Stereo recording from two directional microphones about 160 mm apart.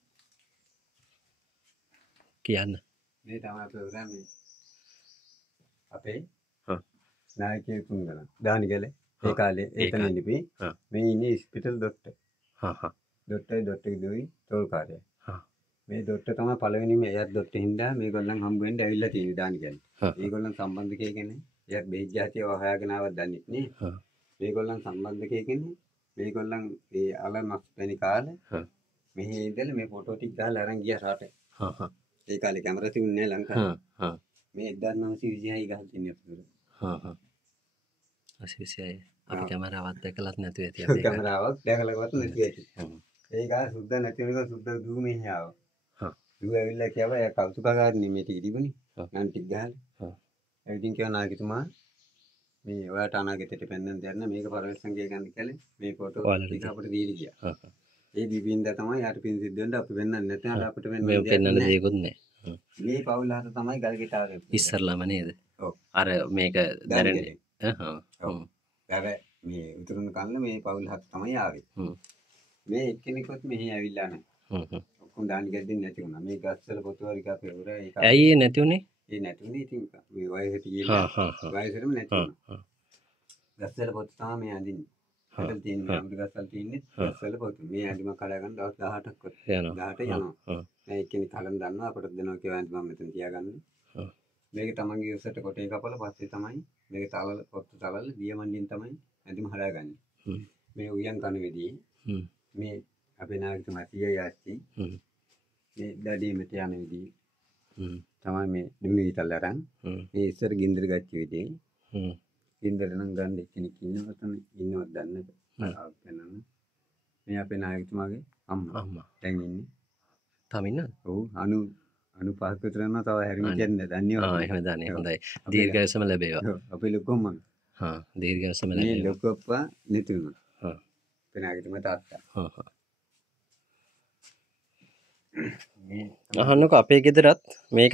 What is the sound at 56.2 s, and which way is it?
A man's voice, 55° right (ahead or behind).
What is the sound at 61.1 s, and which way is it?
A man's voice, 65° right (ahead or behind).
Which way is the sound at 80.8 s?
45° right (ahead or behind).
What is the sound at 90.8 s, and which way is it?
Speech, 5° right (ahead or behind).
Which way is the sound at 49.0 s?
30° right (ahead or behind).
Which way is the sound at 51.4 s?
Centre (ahead or behind).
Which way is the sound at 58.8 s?
10° right (ahead or behind).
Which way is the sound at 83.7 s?
5° right (ahead or behind).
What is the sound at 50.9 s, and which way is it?
Speech, 15° right (ahead or behind).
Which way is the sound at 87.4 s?
5° right (ahead or behind).